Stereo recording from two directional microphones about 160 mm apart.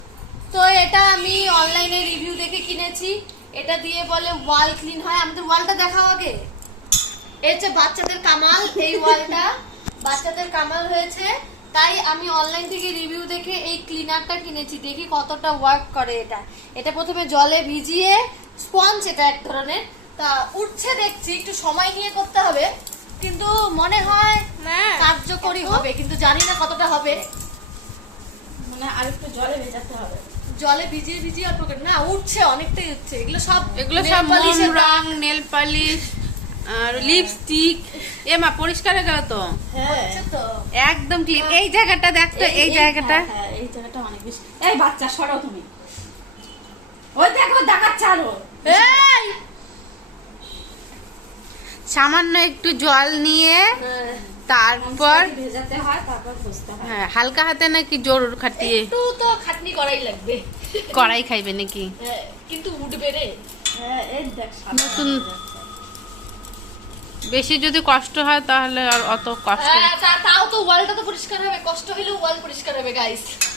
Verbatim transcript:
তো এটা আমি অনলাইনে রিভিউ দেখে কিনেছি। এটা দিয়ে বলে ওয়াল ক্লিন হয়। আমাদের ওয়ালটা দেখাও আগে। এই হচ্ছে বাচ্চাদের কামাল, এই ওয়ালটা বাচ্চাদের কামাল হয়েছে, তাই আমি অনলাইন থেকে রিভিউ দেখে এই ক্লিনারটা কিনেছি। দেখি কতটা ওয়ার্ক করে এটা। এটা প্রথমে জলে ভিজিয়ে, স্পঞ্জ এটা এক ধরনের, তা উঠছে দেখছি, একটু সময় নিয়ে করতে হবে, কিন্তু মনে হয় কার্যকরী হবে, কিন্তু জানি না কতটা হবে। মানে আর একটু জলে ভেজাতে হবে, জলে ভিজিয়ে ভিজিয়ে অল্প করে। না, উঠছে, অনেকটাই উঠছে। এগুলো সব এগুলো সব মোম রং, নেল পালিশ আর লিপস্টিক। এ মা পরিষ্কার হয়ে গেল তো? হ্যাঁ তো একদম ক্লিন। এই জায়গাটা দেখ তো, এই জায়গাটা, হ্যাঁ এই জায়গাটা অনেক বেশি। এই বাচ্চা সরো তুমি, ওই দেখো দেখাচ্ছে আরো। এই সামান্য একটু জল নিয়ে তারপর ভেজাতে হয়, তারপর ঘষতে হয়। হ্যাঁ হালকা হাতে নাকি জোর খাটিয়ে? একটু তো খাটনি করাই লাগবে। কড়াই খাইবে নাকি? হ্যাঁ কিন্তু উঠবে রে। হ্যাঁ এই দেখ নতুন। বেশি যদি কষ্ট হয় তাহলে আর অত কষ্ট। হ্যাঁ তাও তো ওয়ালটা তো পরিষ্কার হবে, কষ্ট হলেও ওয়াল পরিষ্কার হবে গাইস।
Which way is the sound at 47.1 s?
50° right (ahead or behind).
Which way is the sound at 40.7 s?
10° left (ahead or behind).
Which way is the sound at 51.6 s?
15° left (ahead or behind).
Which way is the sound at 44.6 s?
40° right (ahead or behind).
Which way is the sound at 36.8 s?
Centre (ahead or behind).